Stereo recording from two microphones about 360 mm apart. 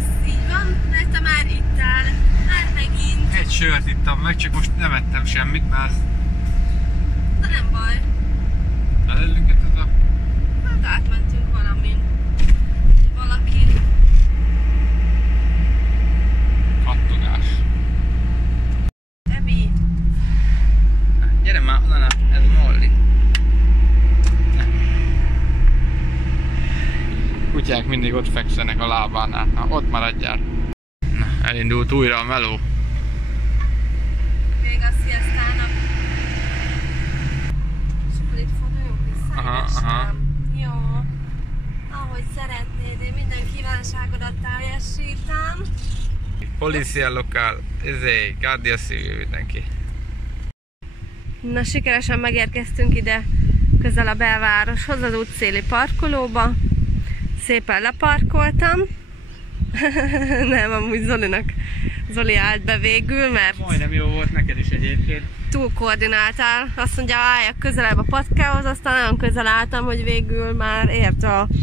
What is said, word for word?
Így van, mert te már ittál, már megint. Egy sört ittam meg, csak most nem ettem semmit, mert... De nem baj. Előlünket ez a... Hát átmentünk valamin. Valaki. Kattogás. Ebi. Gyere már, na na, ez Molly. Kutyák mindig ott fekszenek a lábánál, na ott maradjál. Na, elindult újra a meló. Még a sziasztának. És akkor itt forduljunk vissza, aha, aha. Jó. Ahogy szeretnéd, én minden kívánságodat teljesítem. Policia lokál, ezé, Guardia Civil mindenki. Na, sikeresen megérkeztünk ide közel a belvároshoz, az útszéli parkolóba. Szépen leparkoltam. Nem, amúgy Zolinak. Zoli állt be végül, mert... Majdnem jó volt neked is egyébként. Túl koordináltál. Azt mondja, álljak közelebb a patkához, aztán nagyon közel álltam, hogy végül már ért a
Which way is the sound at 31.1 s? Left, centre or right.
Right.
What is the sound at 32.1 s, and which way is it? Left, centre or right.
Speech, centre.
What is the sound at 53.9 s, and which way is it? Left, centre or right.
Speech, centre.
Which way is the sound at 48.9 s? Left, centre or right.
Right.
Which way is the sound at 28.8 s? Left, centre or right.
Centre.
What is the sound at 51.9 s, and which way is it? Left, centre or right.
Speech, centre.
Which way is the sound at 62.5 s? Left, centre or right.
Right.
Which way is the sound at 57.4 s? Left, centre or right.
Right.